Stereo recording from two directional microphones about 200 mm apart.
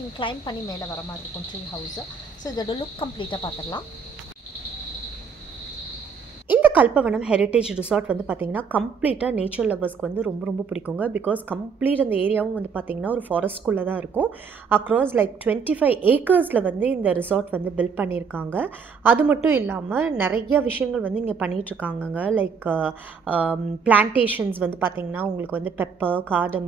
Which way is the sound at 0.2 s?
25° left (ahead or behind).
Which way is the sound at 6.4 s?
10° right (ahead or behind).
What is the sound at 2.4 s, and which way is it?
Cricket, 20° left (ahead or behind).